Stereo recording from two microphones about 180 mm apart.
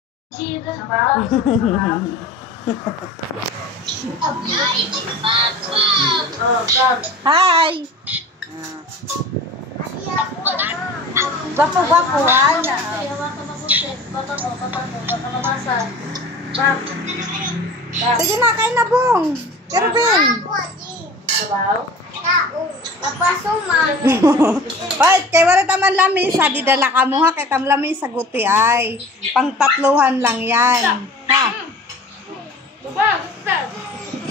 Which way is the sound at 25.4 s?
5° right (ahead or behind).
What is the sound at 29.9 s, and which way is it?
A woman's voice, 10° right (ahead or behind).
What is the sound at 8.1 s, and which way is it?
Speech, 10° right (ahead or behind).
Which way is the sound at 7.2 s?
30° right (ahead or behind).